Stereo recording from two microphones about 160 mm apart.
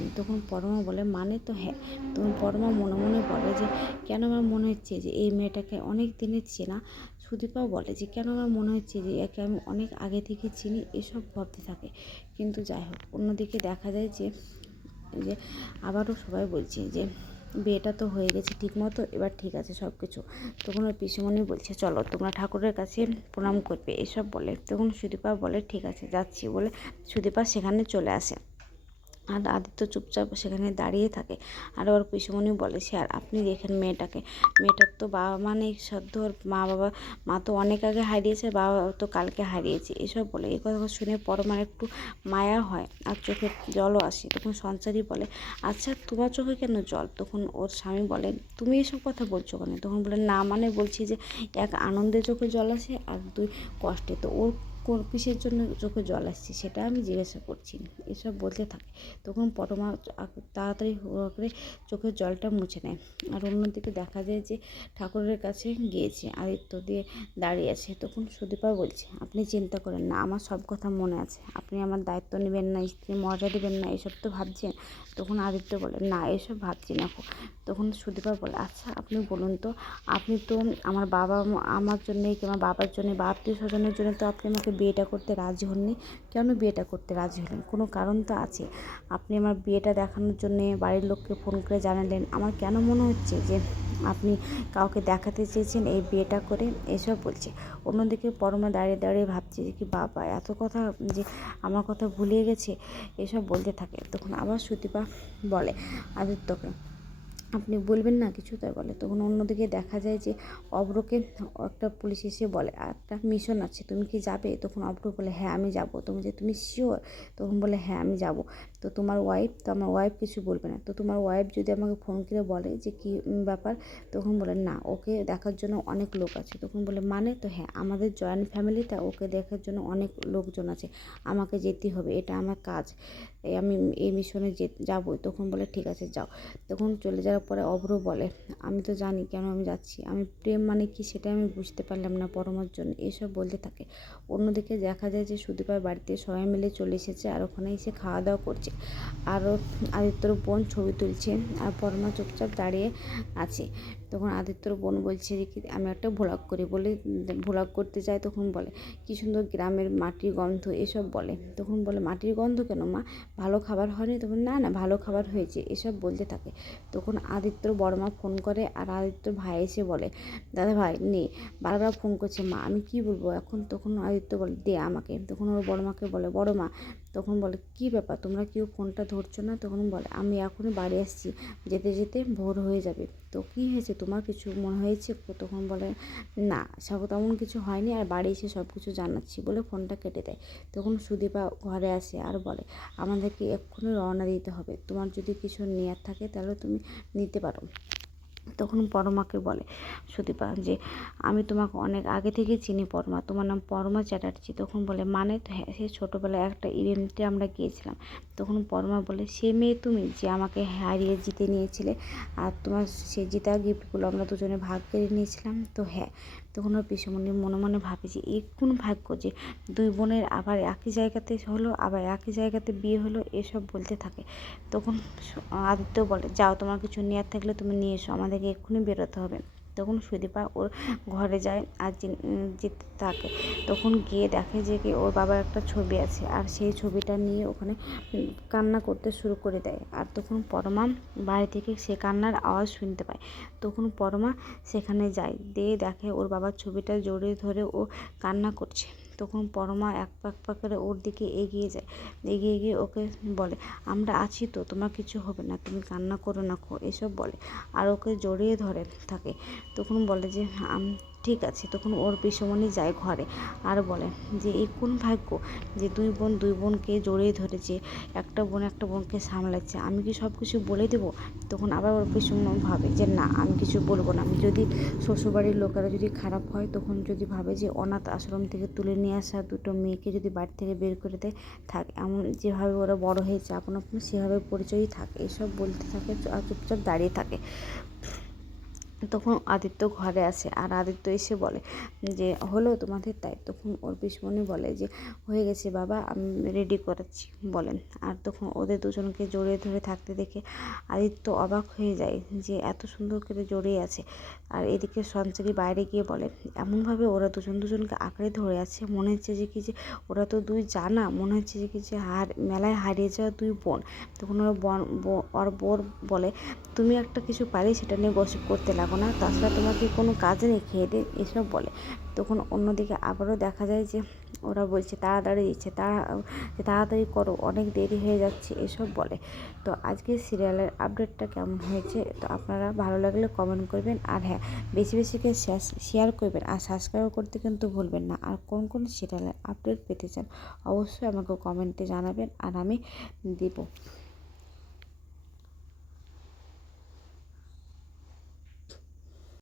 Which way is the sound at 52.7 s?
40° left (ahead or behind).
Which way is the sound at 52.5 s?
30° left (ahead or behind).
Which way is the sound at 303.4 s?
10° left (ahead or behind).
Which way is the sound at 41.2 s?
25° left (ahead or behind).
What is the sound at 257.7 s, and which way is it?
Speech, 10° left (ahead or behind).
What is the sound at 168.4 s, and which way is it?
A woman's voice, 25° left (ahead or behind).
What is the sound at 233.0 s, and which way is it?
A woman's voice, 15° left (ahead or behind).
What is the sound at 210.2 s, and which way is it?
A woman's voice, 5° left (ahead or behind).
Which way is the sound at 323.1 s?
5° left (ahead or behind).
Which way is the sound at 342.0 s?
25° left (ahead or behind).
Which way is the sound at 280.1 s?
10° left (ahead or behind).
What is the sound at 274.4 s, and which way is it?
Speech, centre (ahead or behind).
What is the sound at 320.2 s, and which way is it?
A woman's voice, 20° left (ahead or behind).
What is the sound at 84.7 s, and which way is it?
Speech, 35° left (ahead or behind).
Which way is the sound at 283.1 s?
25° left (ahead or behind).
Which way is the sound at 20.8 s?
25° left (ahead or behind).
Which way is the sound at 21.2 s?
15° left (ahead or behind).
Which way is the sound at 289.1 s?
10° left (ahead or behind).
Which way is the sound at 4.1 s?
20° left (ahead or behind).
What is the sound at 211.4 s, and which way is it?
A woman's voice, 25° left (ahead or behind).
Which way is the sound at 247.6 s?
20° left (ahead or behind).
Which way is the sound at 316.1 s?
15° left (ahead or behind).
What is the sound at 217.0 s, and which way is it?
A woman's voice, centre (ahead or behind).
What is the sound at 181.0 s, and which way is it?
A woman's voice, 20° left (ahead or behind).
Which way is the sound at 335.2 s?
40° left (ahead or behind).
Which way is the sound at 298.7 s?
10° left (ahead or behind).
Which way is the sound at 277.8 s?
5° left (ahead or behind).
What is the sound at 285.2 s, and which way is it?
Speech, 20° left (ahead or behind).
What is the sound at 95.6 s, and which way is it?
A woman's voice, 15° left (ahead or behind).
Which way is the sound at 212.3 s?
5° left (ahead or behind).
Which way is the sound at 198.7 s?
15° left (ahead or behind).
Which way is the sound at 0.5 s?
20° left (ahead or behind).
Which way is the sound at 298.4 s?
30° left (ahead or behind).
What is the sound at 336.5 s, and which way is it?
Speech, 30° left (ahead or behind).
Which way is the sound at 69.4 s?
25° left (ahead or behind).